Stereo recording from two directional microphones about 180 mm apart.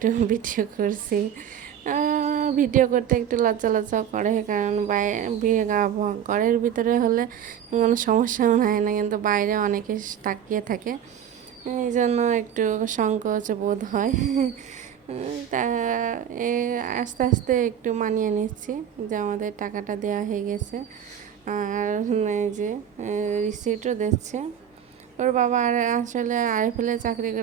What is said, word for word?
একটু ভিডিও করছি। ভিডিও করতে একটু লজ্জা লজ্জা করে, কারণ বাইরে ঘরের ভিতরে হলে কোনো সমস্যা হয় না, কিন্তু বাইরে অনেকে তাকিয়ে থাকে, এই জন্য একটু সংকোচ বোধ হয়। তা আস্তে আস্তে একটু মানিয়ে নিচ্ছি যে আমাদের টাকাটা দেওয়া হয়ে গেছে। আর এই যে রিসিপ্টও দিচ্ছে। ওর বাবা আর আসলে আরএফএলে চাকরি করে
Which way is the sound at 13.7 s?
45° right (ahead or behind).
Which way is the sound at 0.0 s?
45° right (ahead or behind).